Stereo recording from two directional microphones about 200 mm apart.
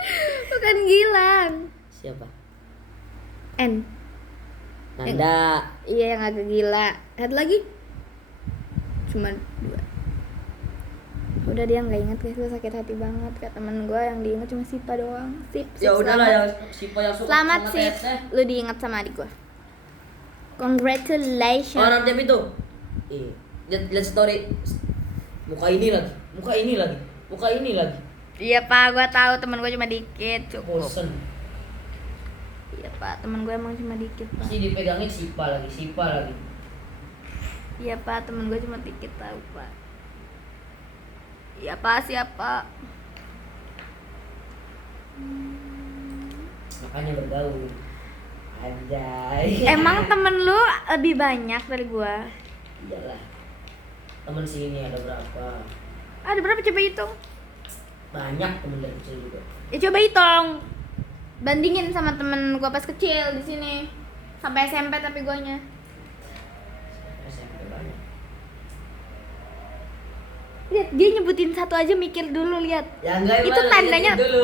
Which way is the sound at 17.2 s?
5° right (ahead or behind).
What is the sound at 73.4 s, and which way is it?
A woman's voice, 5° right (ahead or behind).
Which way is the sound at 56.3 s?
10° right (ahead or behind).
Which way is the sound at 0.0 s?
45° left (ahead or behind).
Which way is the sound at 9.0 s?
40° left (ahead or behind).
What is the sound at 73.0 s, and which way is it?
A man's voice, 25° right (ahead or behind).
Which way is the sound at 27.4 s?
35° right (ahead or behind).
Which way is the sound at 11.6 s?
10° right (ahead or behind).